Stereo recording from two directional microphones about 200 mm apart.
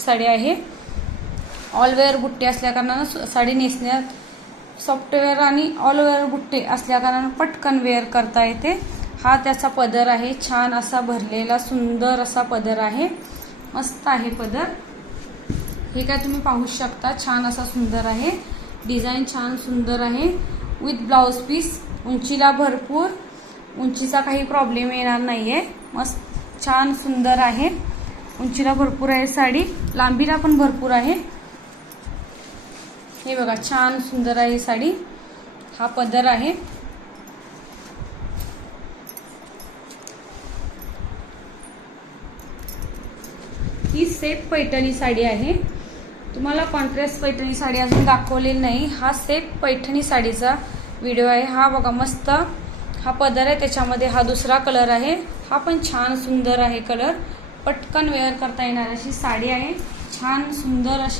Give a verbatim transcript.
साडी आहे. ऑलवेअर बुट्टे असल्या कारणानं साडी नेसण्यात सॉफ्टवेअर आणि ऑलवेअर बुट्टे असल्या कारणानं पटकन वेअर करता येते. हा त्याचा पदर आहे. छान असा भरलेला सुंदर असा पदर आहे. मस्त आहे पदर. हे काय तुम्ही पाहू शकता. छान असा सुंदर आहे. डिझाईन छान सुंदर आहे. With blouse piece. उंचीला भरपूर उंचीचा काही प्रॉब्लेम येणार नाहीये. मस्त छान सुंदर आहे. उंचीला भरपूर आहे साडी. लांबीला पण भरपूर आहे. हे बघा छान सुंदर आहे साडी. हा पदर आहे. ही सेफ पैठणी साडी आहे. तुम्हाला कॉन्ट्रास्ट पैठणी साडी अजून दाखवलेली नाही. हा सेफ पैठणी साडीचा व्हिडिओ आहे. हा बघा मस्त हा पदर आहे. त्याच्यामध्ये हा दुसरा कलर आहे. हा पण छान सुंदर आहे कलर. पटकन वेअर करता येणार अशी साडी आहे. छान सुंदर अशी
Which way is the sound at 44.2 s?
5° right (ahead or behind).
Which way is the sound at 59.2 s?
10° right (ahead or behind).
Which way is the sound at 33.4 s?
25° right (ahead or behind).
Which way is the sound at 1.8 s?
25° right (ahead or behind).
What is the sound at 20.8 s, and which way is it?
A woman's voice, 20° right (ahead or behind).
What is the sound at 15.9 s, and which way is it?
A woman's voice, 20° right (ahead or behind).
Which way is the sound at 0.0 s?
25° right (ahead or behind).